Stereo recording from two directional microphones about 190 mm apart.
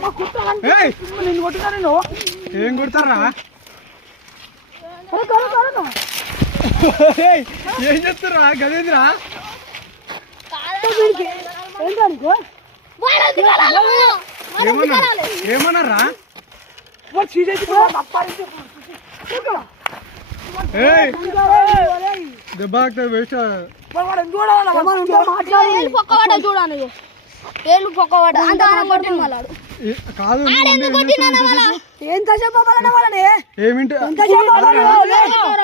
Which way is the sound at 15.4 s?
65° left (ahead or behind).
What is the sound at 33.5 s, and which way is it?
Speech, 65° left (ahead or behind).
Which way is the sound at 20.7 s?
50° left (ahead or behind).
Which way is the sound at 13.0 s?
20° left (ahead or behind).